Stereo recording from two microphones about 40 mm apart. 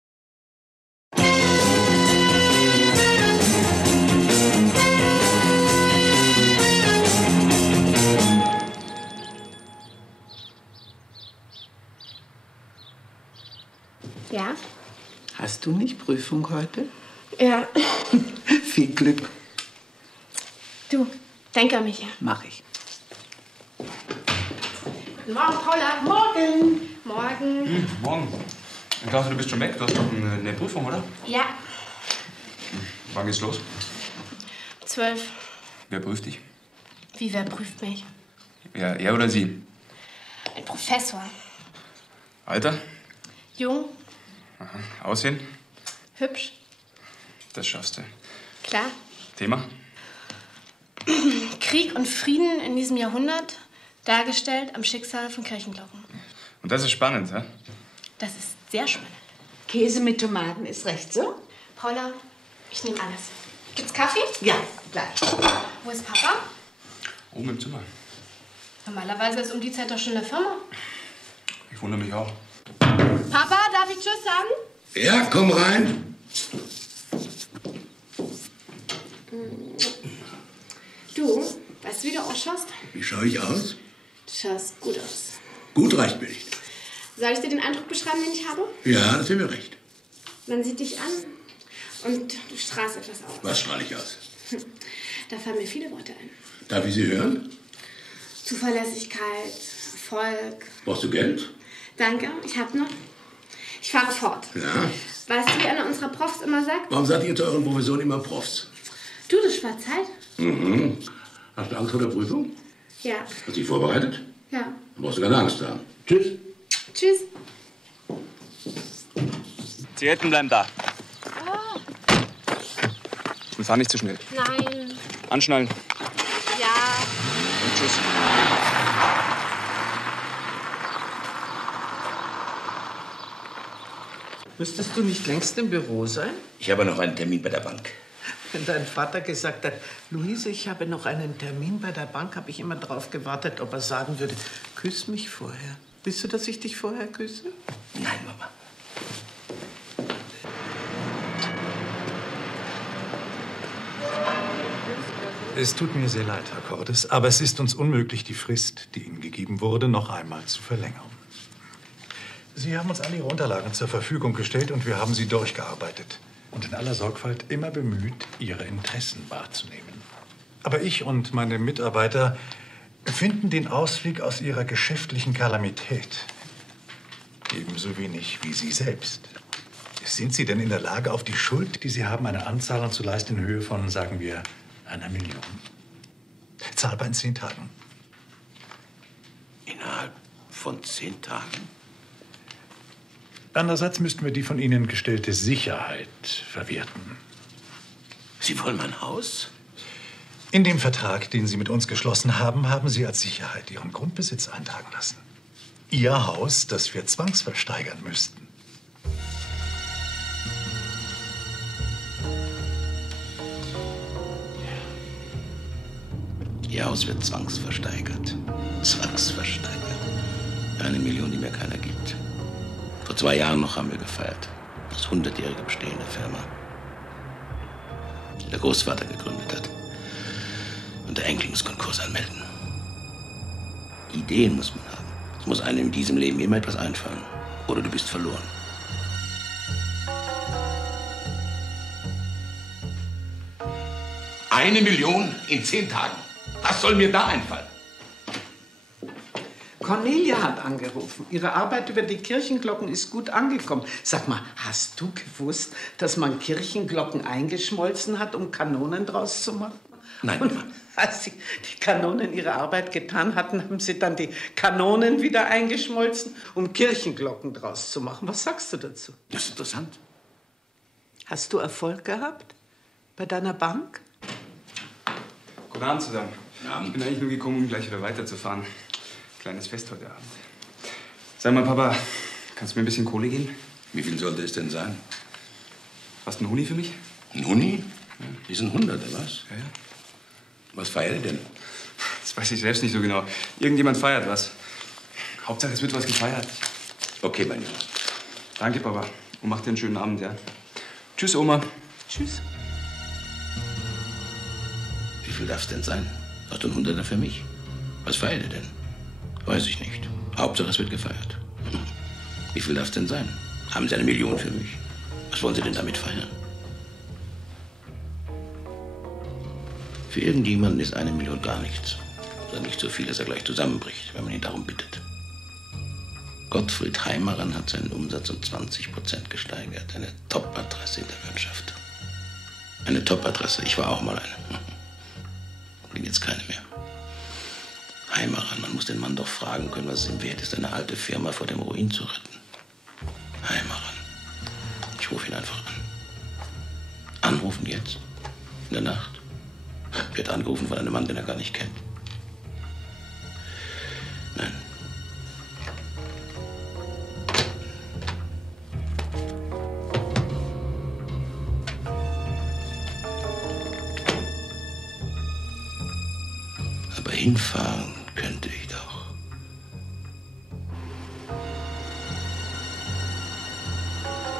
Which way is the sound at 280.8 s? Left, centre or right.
Centre.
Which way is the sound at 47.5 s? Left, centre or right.
Centre.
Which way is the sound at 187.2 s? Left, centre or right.
Centre.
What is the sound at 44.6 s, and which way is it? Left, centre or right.
Speech, centre.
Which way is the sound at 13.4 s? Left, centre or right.
Centre.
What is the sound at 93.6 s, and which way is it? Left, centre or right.
A woman's voice, centre.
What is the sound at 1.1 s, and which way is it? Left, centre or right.
Music, centre.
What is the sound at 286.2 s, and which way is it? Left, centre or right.
Speech, centre.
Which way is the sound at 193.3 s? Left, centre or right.
Centre.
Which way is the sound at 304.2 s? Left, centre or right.
Centre.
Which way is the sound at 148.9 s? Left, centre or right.
Centre.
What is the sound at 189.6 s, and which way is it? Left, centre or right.
Speech, centre.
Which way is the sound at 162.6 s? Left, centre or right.
Centre.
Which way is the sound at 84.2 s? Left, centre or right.
Centre.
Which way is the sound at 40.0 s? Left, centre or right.
Centre.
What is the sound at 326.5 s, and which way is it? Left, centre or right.
Speech, centre.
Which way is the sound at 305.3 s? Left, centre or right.
Centre.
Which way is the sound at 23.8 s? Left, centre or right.
Centre.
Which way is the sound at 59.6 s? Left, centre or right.
Centre.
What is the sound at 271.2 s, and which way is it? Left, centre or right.
Speech, centre.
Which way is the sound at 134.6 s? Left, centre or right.
Centre.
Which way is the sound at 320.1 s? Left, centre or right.
Centre.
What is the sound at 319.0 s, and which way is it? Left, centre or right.
Music, centre.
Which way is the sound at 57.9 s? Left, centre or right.
Centre.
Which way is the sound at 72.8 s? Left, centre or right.
Centre.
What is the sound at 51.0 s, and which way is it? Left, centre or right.
A woman's voice, centre.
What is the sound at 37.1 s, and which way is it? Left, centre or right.
Speech, centre.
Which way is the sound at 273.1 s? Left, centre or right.
Centre.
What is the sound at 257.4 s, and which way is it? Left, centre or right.
Speech, centre.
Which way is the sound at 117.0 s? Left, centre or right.
Centre.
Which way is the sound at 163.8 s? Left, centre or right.
Centre.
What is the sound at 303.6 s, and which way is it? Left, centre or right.
Music, centre.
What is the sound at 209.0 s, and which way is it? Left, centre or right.
Music, centre.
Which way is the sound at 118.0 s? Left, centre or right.
Centre.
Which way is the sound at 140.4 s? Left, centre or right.
Centre.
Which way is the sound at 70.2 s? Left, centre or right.
Centre.